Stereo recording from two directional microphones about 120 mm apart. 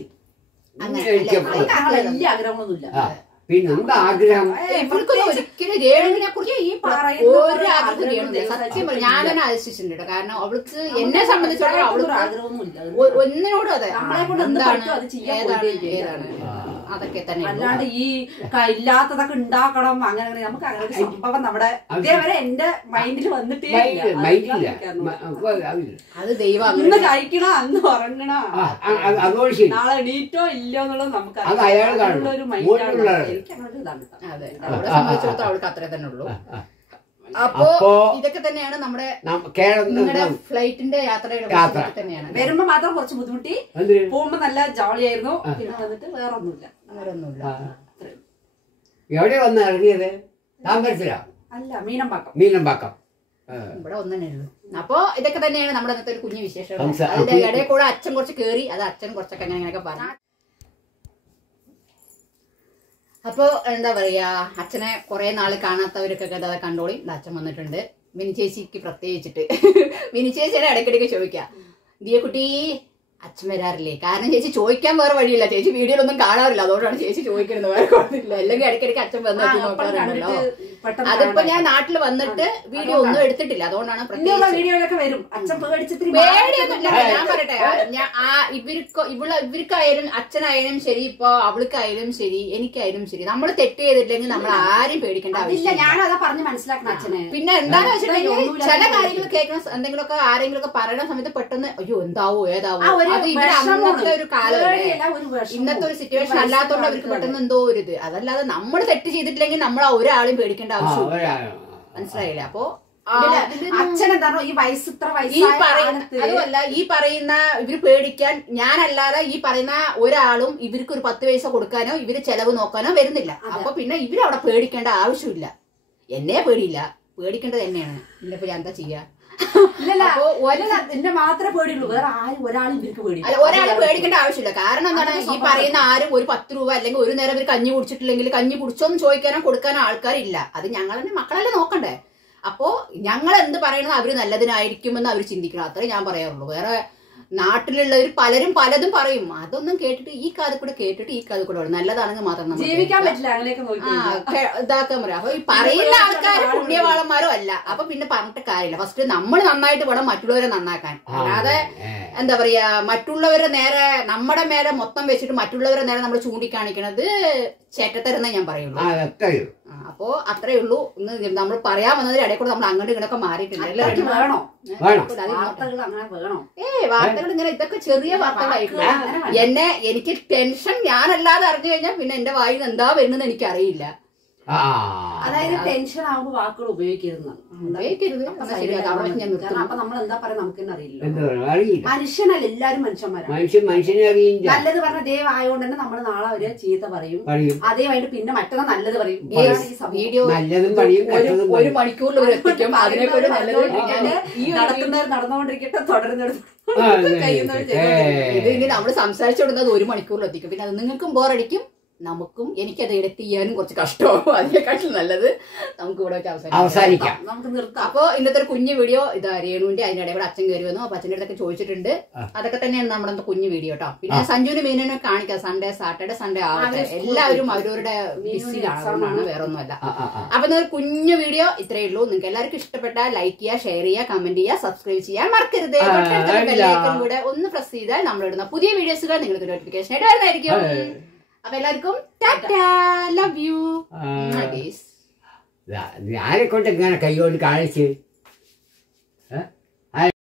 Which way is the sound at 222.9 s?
30° right (ahead or behind).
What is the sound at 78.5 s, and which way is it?
A child's voice, 30° right (ahead or behind).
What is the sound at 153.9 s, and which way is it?
Speech, 35° right (ahead or behind).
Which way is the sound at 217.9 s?
30° right (ahead or behind).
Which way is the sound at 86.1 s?
35° right (ahead or behind).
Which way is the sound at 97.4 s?
35° right (ahead or behind).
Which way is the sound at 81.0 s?
35° right (ahead or behind).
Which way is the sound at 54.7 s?
30° right (ahead or behind).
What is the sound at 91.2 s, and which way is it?
A woman's voice, 30° right (ahead or behind).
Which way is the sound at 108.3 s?
35° right (ahead or behind).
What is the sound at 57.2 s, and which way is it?
Speech, 30° right (ahead or behind).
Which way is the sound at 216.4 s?
10° right (ahead or behind).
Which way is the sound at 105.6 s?
25° right (ahead or behind).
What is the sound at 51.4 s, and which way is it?
A woman's voice, 35° left (ahead or behind).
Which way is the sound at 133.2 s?
30° right (ahead or behind).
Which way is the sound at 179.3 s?
30° right (ahead or behind).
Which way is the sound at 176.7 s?
35° right (ahead or behind).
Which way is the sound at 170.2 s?
35° right (ahead or behind).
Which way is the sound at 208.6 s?
30° right (ahead or behind).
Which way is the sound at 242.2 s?
30° right (ahead or behind).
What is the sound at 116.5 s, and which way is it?
A woman's voice, 35° right (ahead or behind).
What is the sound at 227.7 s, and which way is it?
A woman's voice, 30° right (ahead or behind).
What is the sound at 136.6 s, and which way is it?
Speech, 30° right (ahead or behind).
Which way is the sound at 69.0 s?
30° right (ahead or behind).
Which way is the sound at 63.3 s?
40° right (ahead or behind).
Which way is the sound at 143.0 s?
30° right (ahead or behind).